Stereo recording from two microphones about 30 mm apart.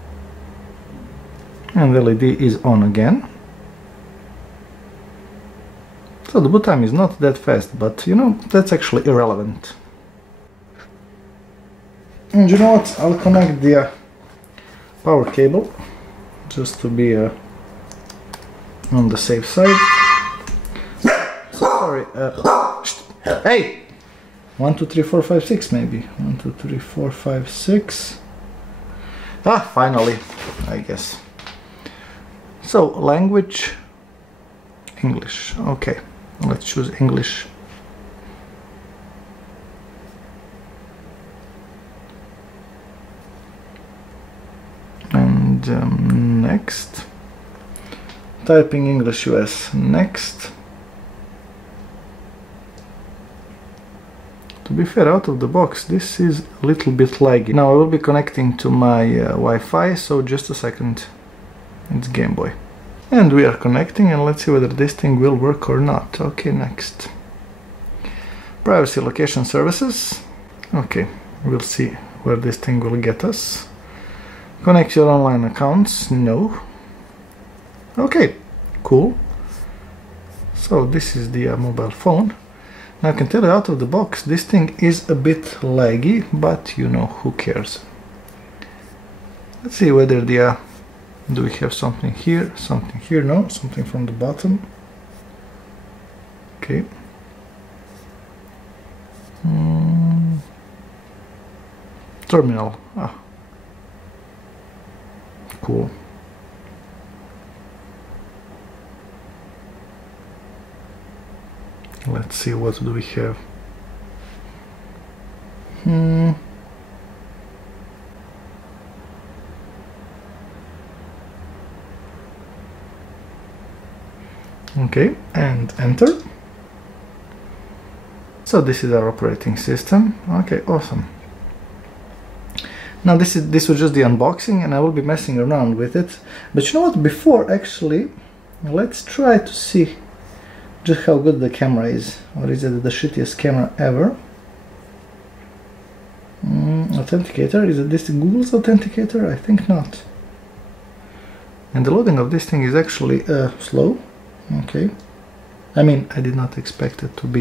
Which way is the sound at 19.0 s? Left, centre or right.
Left.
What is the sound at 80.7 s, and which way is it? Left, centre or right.
Speech, left.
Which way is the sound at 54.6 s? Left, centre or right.
Left.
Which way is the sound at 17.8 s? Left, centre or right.
Left.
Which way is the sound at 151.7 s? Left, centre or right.
Left.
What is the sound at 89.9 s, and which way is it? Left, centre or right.
Speech, left.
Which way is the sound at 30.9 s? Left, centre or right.
Left.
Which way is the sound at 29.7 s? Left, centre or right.
Left.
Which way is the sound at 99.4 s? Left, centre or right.
Left.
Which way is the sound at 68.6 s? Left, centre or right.
Left.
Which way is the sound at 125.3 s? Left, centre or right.
Left.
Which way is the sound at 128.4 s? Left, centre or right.
Left.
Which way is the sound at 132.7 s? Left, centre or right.
Left.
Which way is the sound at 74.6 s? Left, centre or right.
Left.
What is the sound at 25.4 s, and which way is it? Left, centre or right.
Speech, left.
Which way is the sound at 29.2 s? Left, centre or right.
Left.